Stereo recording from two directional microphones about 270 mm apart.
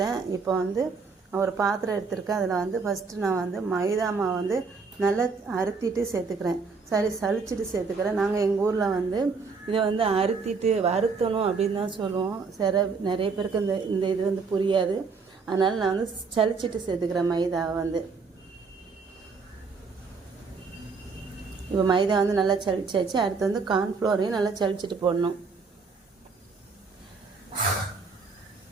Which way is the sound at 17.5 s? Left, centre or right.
Centre.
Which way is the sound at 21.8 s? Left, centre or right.
Centre.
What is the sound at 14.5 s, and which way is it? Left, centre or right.
A woman's voice, centre.